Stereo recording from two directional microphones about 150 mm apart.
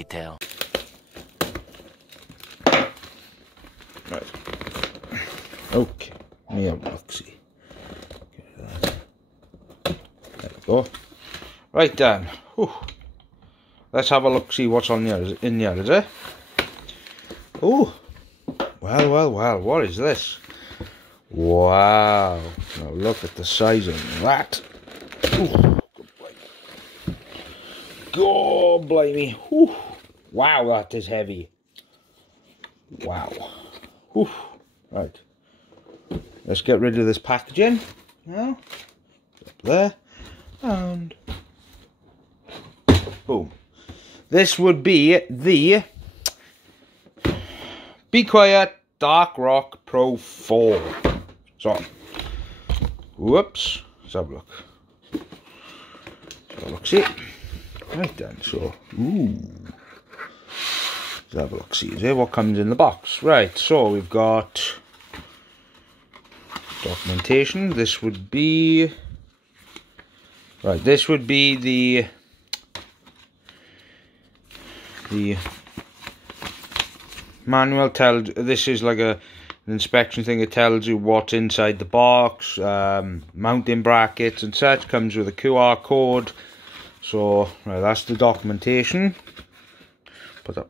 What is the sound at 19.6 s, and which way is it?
Speech, 5° left (ahead or behind).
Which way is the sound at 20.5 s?
25° left (ahead or behind).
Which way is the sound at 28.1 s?
45° left (ahead or behind).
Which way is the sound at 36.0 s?
50° left (ahead or behind).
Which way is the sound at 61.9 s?
5° left (ahead or behind).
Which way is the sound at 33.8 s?
45° left (ahead or behind).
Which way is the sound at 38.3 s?
90° left.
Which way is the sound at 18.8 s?
50° left (ahead or behind).